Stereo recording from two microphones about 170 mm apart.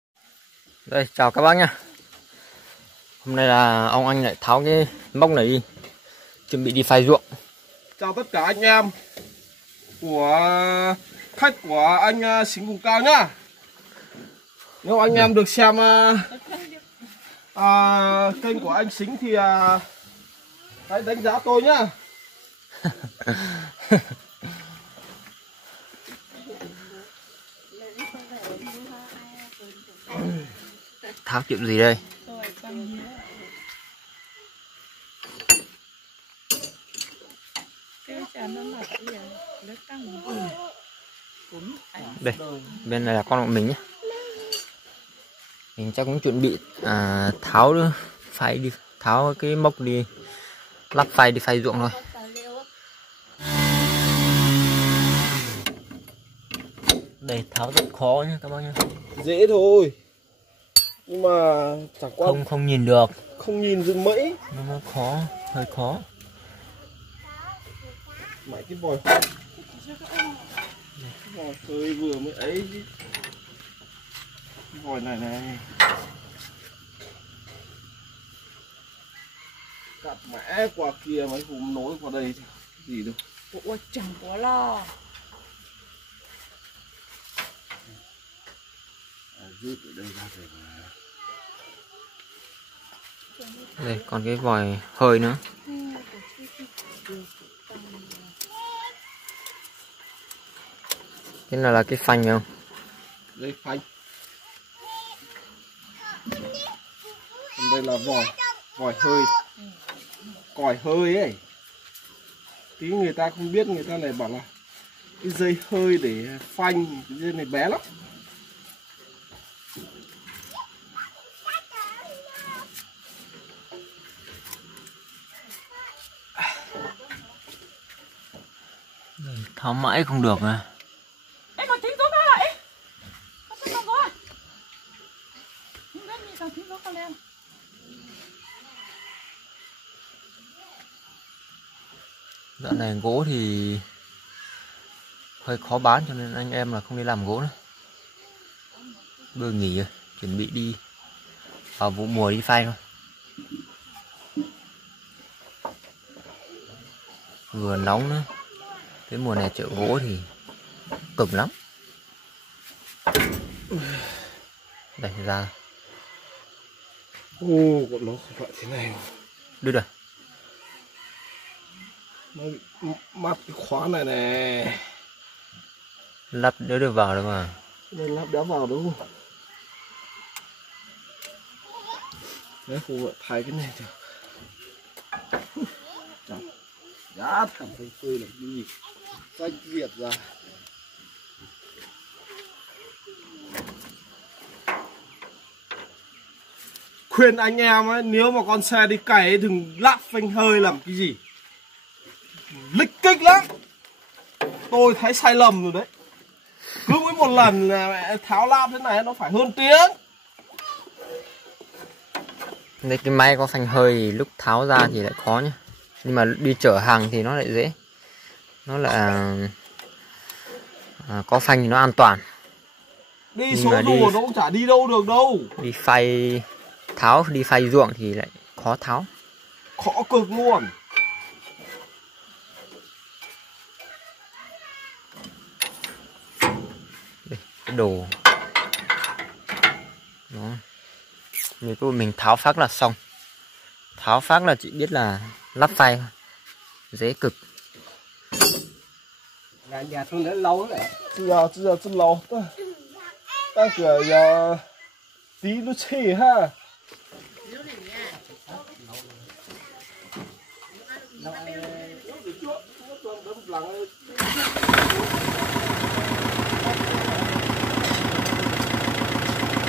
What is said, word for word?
Đây, chào các bác nhá. Hôm nay là ông anh lại tháo cái móc này đi, chuẩn bị đi phai ruộng. Chào tất cả anh em của khách của anh Xính Vùng Cao nhá. Nếu anh em được xem à, kênh của anh Xính thì à, hãy đánh giá tôi nhá. Tháo chuyện gì đây? Đây, bên này là con của mình nhé. Mình chắc cũng chuẩn bị à, tháo phai đi, tháo cái mốc đi, lắp phai đi phai ruộng thôi. Đây, tháo rất khó nhé các bác nhé. Dễ thôi, nhưng mà chẳng qua không không nhìn được, không nhìn được mấy, nó khó, hơi khó. Mãi cái vòi vòi hơi vừa mới ấy chứ. Cái vòi này này cắt mẽ qua kia mấy hùm nối qua đây thì gì đâu. Ủa chẳng có lo à, rút ở đây ra rồi mà. Đây còn cái vòi hơi nữa. Cái này là cái phanh không? Đây phanh. Còn đây là vòi, vòi hơi, còi hơi ấy. Tí người ta không biết, người ta lại bảo là cái dây hơi để phanh, cái dây này bé lắm. Tháo mãi không được à. Em còn thím xuống đó lại. Không biết đâu rồi. Nhưng biết gì còn thím xuống con lên. Dạo này gỗ thì hơi khó bán cho nên anh em là không đi làm gỗ nữa. Bơ nghỉ rồi, chuẩn bị đi vào vụ mùa đi phai thôi. Vừa nóng nữa. Cái mùa này chợ gỗ thì cực lắm. Đây ra. Ô, bọn nó không phải thế này. Đưa rồi. Nó bị mắc cái khóa này nè. Lắp đỡ được vào đâu mà. Đây lắp đỡ vào đúng không? Đấy, không phải thay cái này được. Giá thằng phơi phơi là cái gì? Sách Việt ra. Khuyên anh em ấy, nếu mà con xe đi cày ấy, đừng lắp phanh hơi làm cái gì. Lích kích lắm. Tôi thấy sai lầm rồi đấy. Cứ mỗi một lần là tháo lắp thế này nó phải hơn tiếng. Đây cái máy có phanh hơi thì lúc tháo ra thì lại khó nhá. Nhưng mà đi chở hàng thì nó lại dễ. Nó là à, có phanh thì nó an toàn. Đi số rùa nó cũng chả đi đâu được đâu. Đi phai tháo, đi phai ruộng thì lại khó tháo. Khó cực luôn. Đây, cái đồ đó. Nếu tụi mình tháo phát là xong. Tháo phát là chỉ biết là lắp phai thôi. Dễ cực. Là nhà tôi đã lâu rồi. Chứ giờ, chứ giờ, chứ lâu. Ta cửa giờ tí nó chê ha.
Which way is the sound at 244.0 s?
5° left (ahead or behind).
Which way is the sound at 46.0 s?
30° left (ahead or behind).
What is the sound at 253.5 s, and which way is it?
Speech, 20° left (ahead or behind).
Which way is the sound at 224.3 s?
20° left (ahead or behind).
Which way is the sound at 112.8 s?
5° left (ahead or behind).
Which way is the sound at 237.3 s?
5° left (ahead or behind).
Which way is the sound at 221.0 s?
5° left (ahead or behind).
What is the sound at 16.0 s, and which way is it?
Speech, 50° left (ahead or behind).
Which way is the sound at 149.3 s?
20° left (ahead or behind).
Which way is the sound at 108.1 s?
50° right (ahead or behind).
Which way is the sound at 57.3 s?
5° right (ahead or behind).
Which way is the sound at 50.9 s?
5° left (ahead or behind).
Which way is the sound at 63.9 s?
20° left (ahead or behind).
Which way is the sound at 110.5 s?
10° left (ahead or behind).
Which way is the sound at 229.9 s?
15° left (ahead or behind).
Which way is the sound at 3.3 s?
15° left (ahead or behind).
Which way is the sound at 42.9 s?
5° left (ahead or behind).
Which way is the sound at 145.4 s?
20° left (ahead or behind).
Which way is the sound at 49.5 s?
30° left (ahead or behind).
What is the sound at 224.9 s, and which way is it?
Speech, 20° left (ahead or behind).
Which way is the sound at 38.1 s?
50° right (ahead or behind).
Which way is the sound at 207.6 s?
10° left (ahead or behind).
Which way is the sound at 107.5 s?
50° right (ahead or behind).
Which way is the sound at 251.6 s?
25° left (ahead or behind).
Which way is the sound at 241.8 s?
10° left (ahead or behind).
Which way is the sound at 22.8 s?
20° left (ahead or behind).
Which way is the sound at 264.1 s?
10° left (ahead or behind).